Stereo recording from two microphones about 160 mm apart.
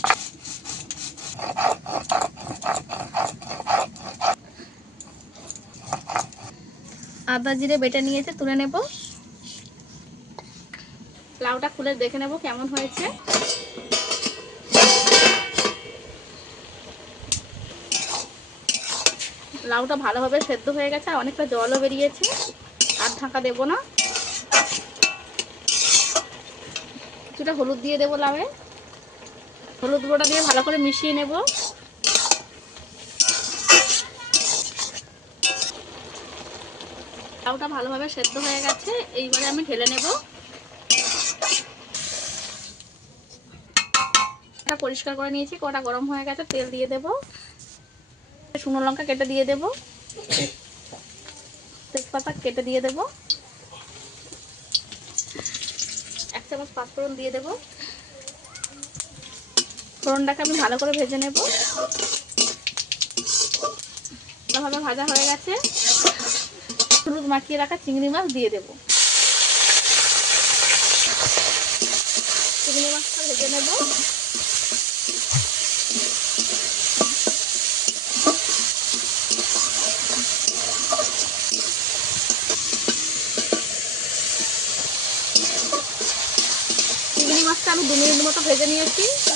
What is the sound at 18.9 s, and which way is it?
Cutlery, 10° right (ahead or behind).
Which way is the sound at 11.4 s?
5° right (ahead or behind).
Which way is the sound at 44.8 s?
5° right (ahead or behind).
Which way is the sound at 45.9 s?
15° right (ahead or behind).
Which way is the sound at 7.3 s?
10° right (ahead or behind).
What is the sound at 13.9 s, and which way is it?
Music, 20° right (ahead or behind).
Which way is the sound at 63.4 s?
15° right (ahead or behind).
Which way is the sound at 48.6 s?
5° right (ahead or behind).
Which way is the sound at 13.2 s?
20° right (ahead or behind).